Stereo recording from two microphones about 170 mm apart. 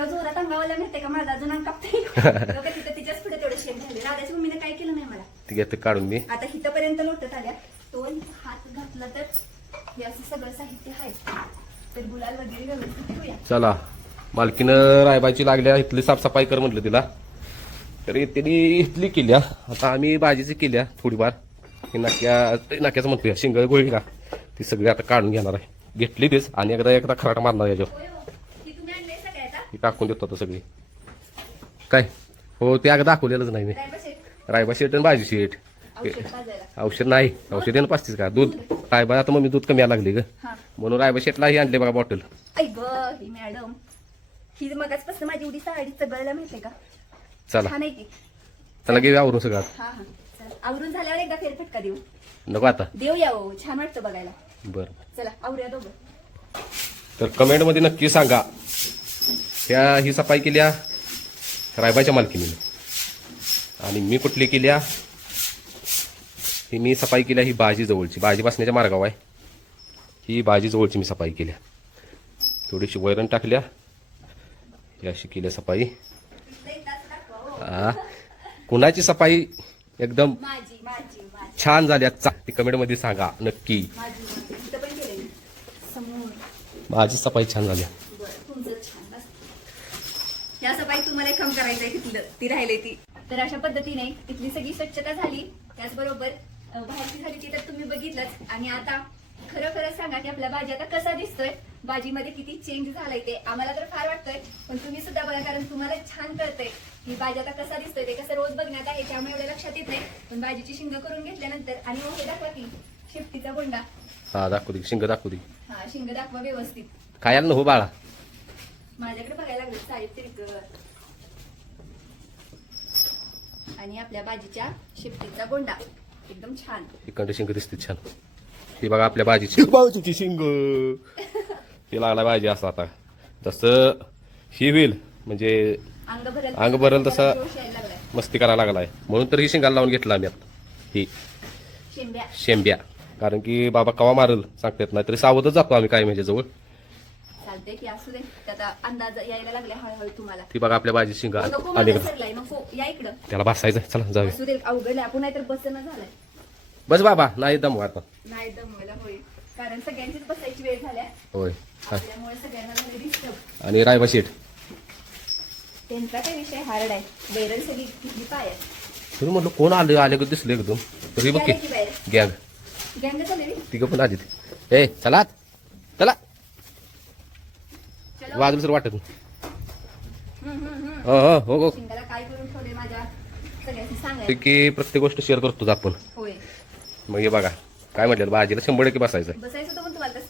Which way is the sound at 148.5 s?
25° left (ahead or behind).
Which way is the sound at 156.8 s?
15° right (ahead or behind).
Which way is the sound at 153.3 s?
Centre (ahead or behind).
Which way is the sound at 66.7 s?
10° right (ahead or behind).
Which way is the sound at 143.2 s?
Centre (ahead or behind).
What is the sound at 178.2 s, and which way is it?
Speech, 5° right (ahead or behind).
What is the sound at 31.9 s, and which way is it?
A man's voice, 20° right (ahead or behind).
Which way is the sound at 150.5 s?
5° right (ahead or behind).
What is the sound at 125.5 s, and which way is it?
Speech, 20° right (ahead or behind).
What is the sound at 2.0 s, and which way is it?
Speech, 15° right (ahead or behind).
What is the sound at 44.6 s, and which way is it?
Speech, 5° right (ahead or behind).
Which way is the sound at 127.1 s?
Centre (ahead or behind).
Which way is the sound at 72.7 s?
5° right (ahead or behind).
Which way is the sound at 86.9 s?
25° right (ahead or behind).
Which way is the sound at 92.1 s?
75° right (ahead or behind).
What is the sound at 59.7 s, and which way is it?
Speech, 5° right (ahead or behind).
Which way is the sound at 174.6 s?
20° right (ahead or behind).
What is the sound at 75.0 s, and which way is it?
A man's voice, 10° right (ahead or behind).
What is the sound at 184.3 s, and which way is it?
Speech, 15° right (ahead or behind).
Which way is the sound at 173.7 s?
5° right (ahead or behind).